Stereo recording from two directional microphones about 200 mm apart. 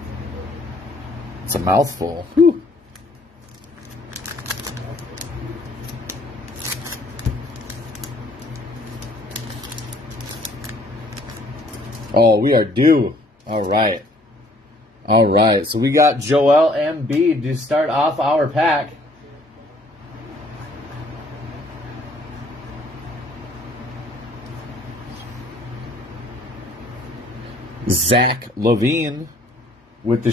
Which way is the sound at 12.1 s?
50° right (ahead or behind).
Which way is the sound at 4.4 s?
15° right (ahead or behind).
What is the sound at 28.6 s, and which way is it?
Speech, 15° right (ahead or behind).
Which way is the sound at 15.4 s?
20° right (ahead or behind).